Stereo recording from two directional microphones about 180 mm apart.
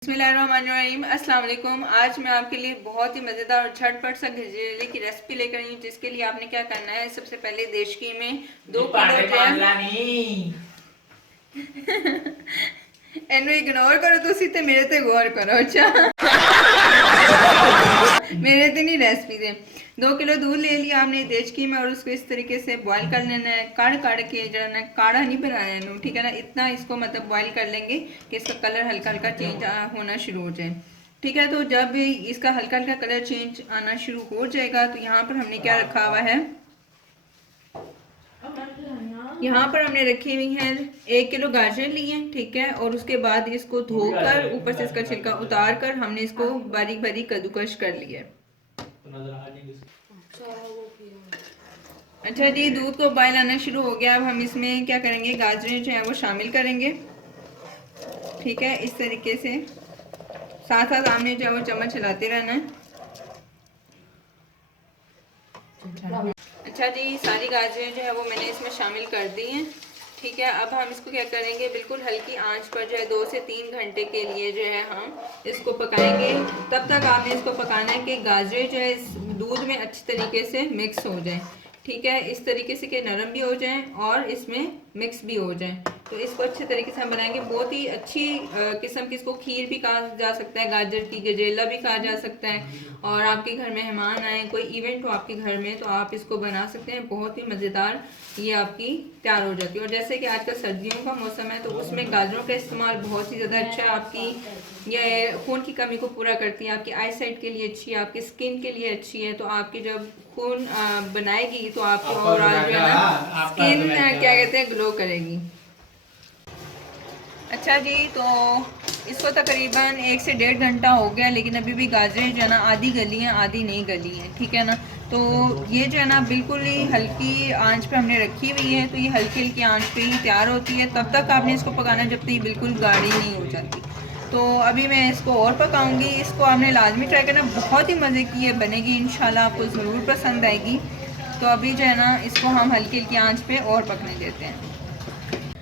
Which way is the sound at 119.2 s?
60° right (ahead or behind).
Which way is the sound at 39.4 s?
50° right (ahead or behind).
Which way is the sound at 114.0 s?
50° right (ahead or behind).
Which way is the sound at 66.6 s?
55° right (ahead or behind).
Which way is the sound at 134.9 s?
55° right (ahead or behind).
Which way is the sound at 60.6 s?
50° right (ahead or behind).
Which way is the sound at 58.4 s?
50° right (ahead or behind).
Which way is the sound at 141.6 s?
55° right (ahead or behind).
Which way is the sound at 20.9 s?
60° right (ahead or behind).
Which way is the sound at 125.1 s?
55° right (ahead or behind).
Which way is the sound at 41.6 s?
55° right (ahead or behind).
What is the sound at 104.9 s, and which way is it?
Speech, 50° right (ahead or behind).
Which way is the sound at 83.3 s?
50° right (ahead or behind).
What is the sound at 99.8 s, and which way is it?
A woman's voice, 50° right (ahead or behind).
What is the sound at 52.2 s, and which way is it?
A woman's voice, 50° right (ahead or behind).